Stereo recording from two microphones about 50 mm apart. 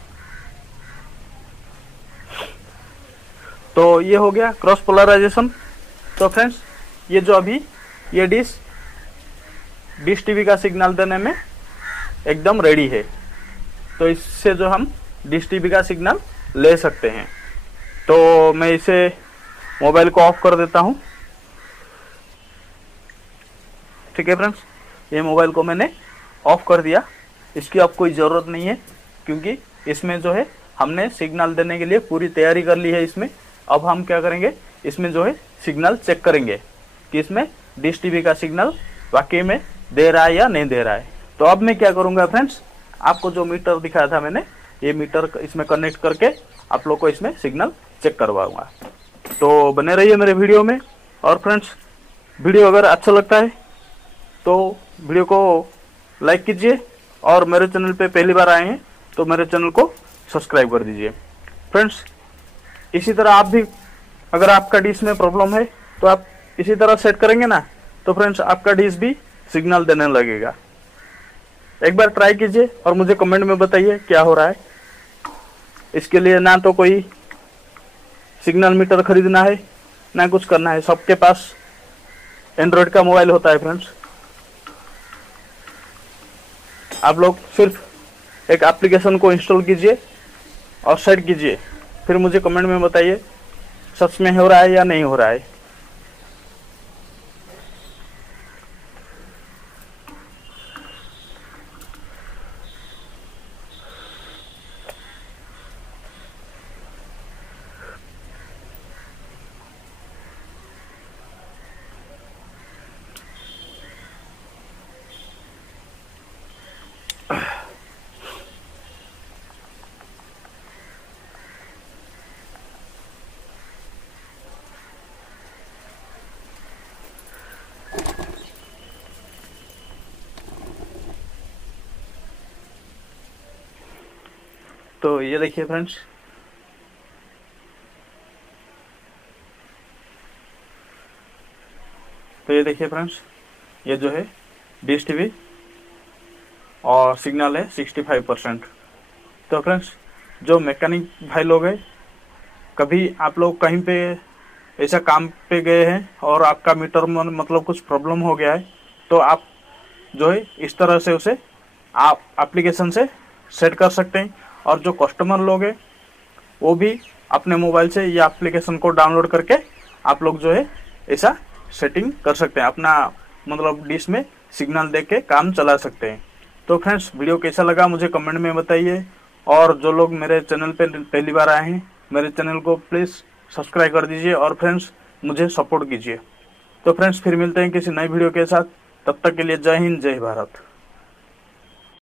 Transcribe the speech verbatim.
तो ये हो गया क्रॉस पोलराइजेशन। तो फ्रेंड्स ये जो अभी ये डिश डिश टीवी का सिग्नल देने में एकदम रेडी है, तो इससे जो हम डिश टीवी का सिग्नल ले सकते हैं। तो मैं इसे मोबाइल को ऑफ कर देता हूं। ठीक है फ्रेंड्स, ये मोबाइल को मैंने ऑफ कर दिया। इसकी अब कोई ज़रूरत नहीं है, क्योंकि इसमें जो है हमने सिग्नल देने के लिए पूरी तैयारी कर ली है। इसमें अब हम क्या करेंगे, इसमें जो है सिग्नल चेक करेंगे कि इसमें डिश टीवी का सिग्नल वाकई में दे रहा है या नहीं दे रहा है। तो अब मैं क्या करूंगा फ्रेंड्स, आपको जो मीटर दिखाया था मैंने, ये मीटर इसमें कनेक्ट करके आप लोग को इसमें सिग्नल चेक करवाऊंगा। तो बने रहिए मेरे वीडियो में। और फ्रेंड्स वीडियो अगर अच्छा लगता है तो वीडियो को लाइक कीजिए, और मेरे चैनल पे पहली बार आए हैं तो मेरे चैनल को सब्सक्राइब कर दीजिए। फ्रेंड्स इसी तरह आप भी, अगर आपका डिश में प्रॉब्लम है तो आप इसी तरह सेट करेंगे ना, तो फ्रेंड्स आपका डिश भी सिग्नल देने लगेगा। एक बार ट्राई कीजिए और मुझे कमेंट में बताइए क्या हो रहा है। इसके लिए ना तो कोई सिग्नल मीटर खरीदना है, ना कुछ करना है, सबके पास एंड्रॉयड का मोबाइल होता है। फ्रेंड्स आप लोग सिर्फ एक एप्लीकेशन को इंस्टॉल कीजिए और सेट कीजिए, फिर मुझे कमेंट में बताइए सच में हो रहा है या नहीं हो रहा है। तो ये देखिए फ्रेंड्स, तो ये देखिए फ्रेंड्स, ये जो है डिश टीवी और सिग्नल है पैंसठ परसेंट। तो फ्रेंड्स जो मैकेनिक भाई लोग हैं, कभी आप लोग कहीं पे ऐसा काम पे गए हैं और आपका मीटर में मतलब कुछ प्रॉब्लम हो गया है, तो आप जो है इस तरह से उसे आप एप्लीकेशन से सेट कर सकते हैं। और जो कस्टमर लोग हैं वो भी अपने मोबाइल से ये एप्लीकेशन को डाउनलोड करके आप लोग जो है ऐसा सेटिंग कर सकते हैं, अपना मतलब डिश में सिग्नल दे के काम चला सकते हैं। तो फ्रेंड्स वीडियो कैसा लगा मुझे कमेंट में बताइए, और जो लोग मेरे चैनल पे पहली बार आए हैं मेरे चैनल को प्लीज़ सब्सक्राइब कर दीजिए और फ्रेंड्स मुझे सपोर्ट कीजिए। तो फ्रेंड्स फिर मिलते हैं किसी नई वीडियो के साथ, तब तक के लिए जय हिंद जय भारत।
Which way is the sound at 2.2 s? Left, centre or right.
Centre.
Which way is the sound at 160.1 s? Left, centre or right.
Centre.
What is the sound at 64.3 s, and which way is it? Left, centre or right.
A man's voice, centre.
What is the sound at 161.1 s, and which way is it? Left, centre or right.
Speech, centre.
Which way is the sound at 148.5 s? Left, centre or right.
Centre.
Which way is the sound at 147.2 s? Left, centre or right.
Right.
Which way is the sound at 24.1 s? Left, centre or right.
Centre.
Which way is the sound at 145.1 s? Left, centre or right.
Centre.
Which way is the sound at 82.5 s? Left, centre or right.
Centre.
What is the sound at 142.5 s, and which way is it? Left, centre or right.
Speech, centre.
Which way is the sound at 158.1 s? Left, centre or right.
Centre.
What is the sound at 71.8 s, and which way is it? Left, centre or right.
Speech, centre.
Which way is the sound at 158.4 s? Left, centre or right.
Centre.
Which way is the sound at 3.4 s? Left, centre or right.
Centre.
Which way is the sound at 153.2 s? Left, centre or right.
Centre.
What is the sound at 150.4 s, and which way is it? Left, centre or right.
Speech, centre.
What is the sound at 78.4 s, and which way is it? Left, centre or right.
Speech, centre.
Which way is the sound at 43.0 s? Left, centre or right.
Centre.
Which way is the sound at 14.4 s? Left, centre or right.
Centre.